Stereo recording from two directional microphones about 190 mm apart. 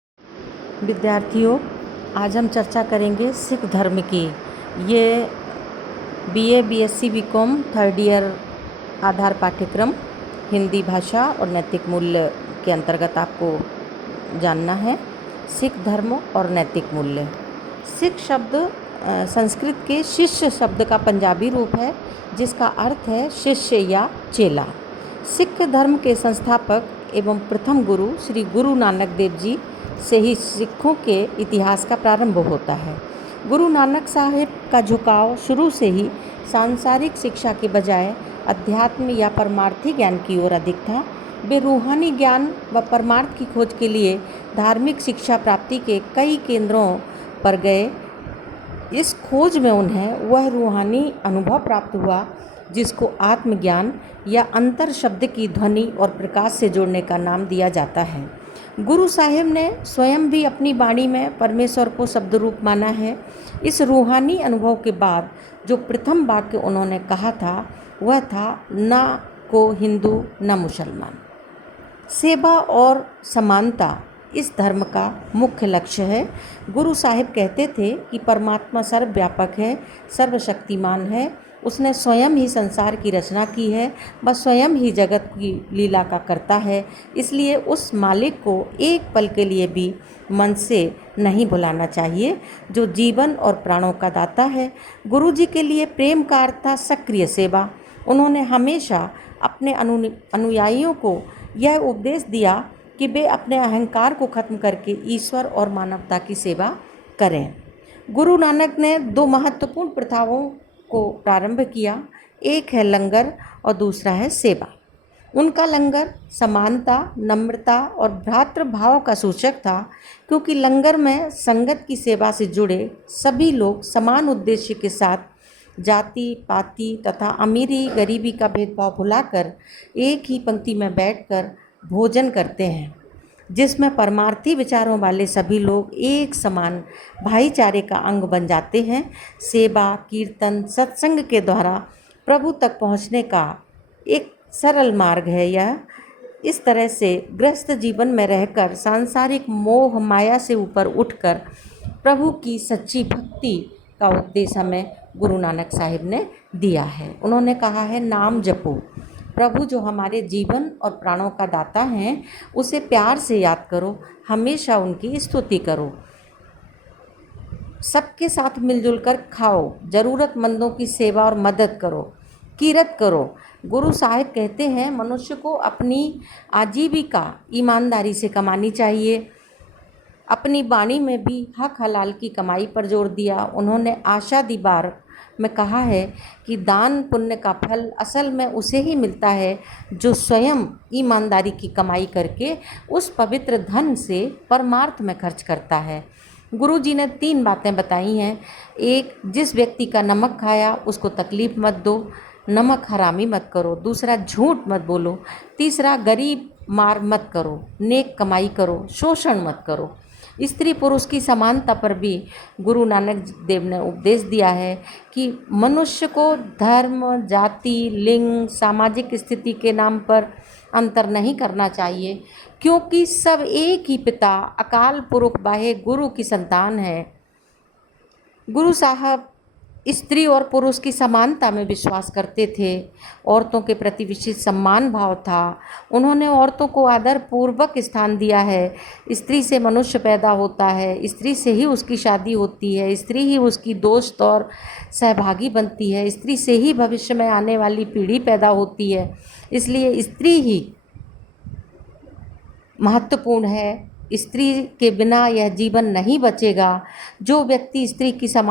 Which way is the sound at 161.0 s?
25° left (ahead or behind).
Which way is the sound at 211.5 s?
50° left (ahead or behind).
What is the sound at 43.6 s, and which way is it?
Speech, 55° left (ahead or behind).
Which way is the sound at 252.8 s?
50° left (ahead or behind).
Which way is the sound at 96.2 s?
30° left (ahead or behind).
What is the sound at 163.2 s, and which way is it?
A woman's voice, 50° left (ahead or behind).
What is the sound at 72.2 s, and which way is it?
A woman's voice, 35° left (ahead or behind).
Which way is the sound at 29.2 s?
50° left (ahead or behind).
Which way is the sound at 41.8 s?
50° left (ahead or behind).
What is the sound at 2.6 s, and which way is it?
Speech, 20° left (ahead or behind).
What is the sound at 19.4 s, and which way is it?
A woman's voice, 35° left (ahead or behind).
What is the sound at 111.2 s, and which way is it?
A woman's voice, 45° left (ahead or behind).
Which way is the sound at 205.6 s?
55° left (ahead or behind).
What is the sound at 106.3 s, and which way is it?
A woman's voice, 35° left (ahead or behind).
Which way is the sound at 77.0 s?
30° left (ahead or behind).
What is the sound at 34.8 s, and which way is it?
A woman's voice, 35° left (ahead or behind).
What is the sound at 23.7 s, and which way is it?
A woman's voice, 35° left (ahead or behind).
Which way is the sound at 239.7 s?
55° left (ahead or behind).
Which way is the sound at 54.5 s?
55° left (ahead or behind).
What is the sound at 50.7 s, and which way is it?
A woman's voice, 50° left (ahead or behind).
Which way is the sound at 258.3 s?
45° left (ahead or behind).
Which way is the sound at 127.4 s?
50° left (ahead or behind).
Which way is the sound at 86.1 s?
30° left (ahead or behind).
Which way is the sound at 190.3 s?
40° left (ahead or behind).